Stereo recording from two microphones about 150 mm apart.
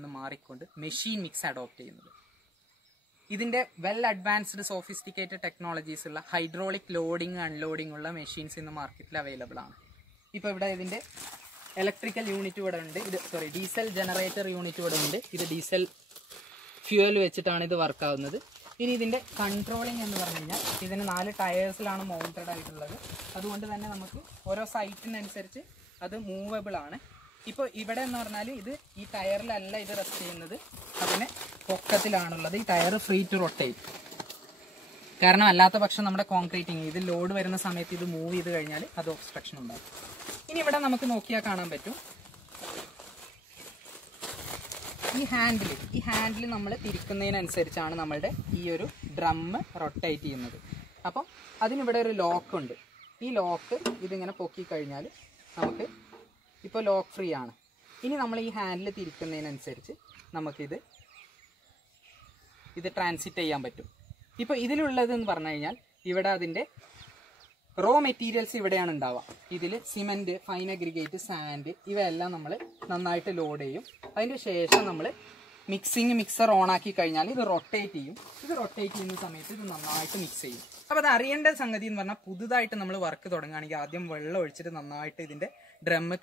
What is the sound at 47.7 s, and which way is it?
Speech, 15° left (ahead or behind).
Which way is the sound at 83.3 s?
15° left (ahead or behind).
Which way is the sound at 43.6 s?
5° left (ahead or behind).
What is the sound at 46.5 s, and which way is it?
Speech, 25° left (ahead or behind).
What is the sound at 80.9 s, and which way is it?
Speech, centre (ahead or behind).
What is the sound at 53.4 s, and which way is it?
Speech, centre (ahead or behind).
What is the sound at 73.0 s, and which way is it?
Speech, 15° right (ahead or behind).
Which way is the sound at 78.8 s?
35° left (ahead or behind).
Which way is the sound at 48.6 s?
20° right (ahead or behind).